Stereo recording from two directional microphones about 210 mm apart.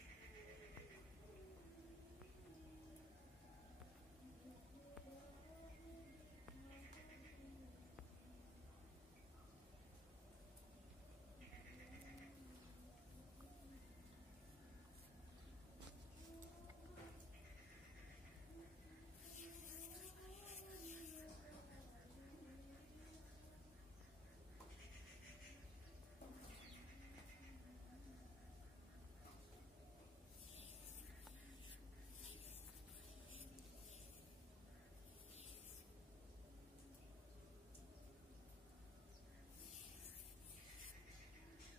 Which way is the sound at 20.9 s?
35° left (ahead or behind).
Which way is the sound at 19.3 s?
35° left (ahead or behind).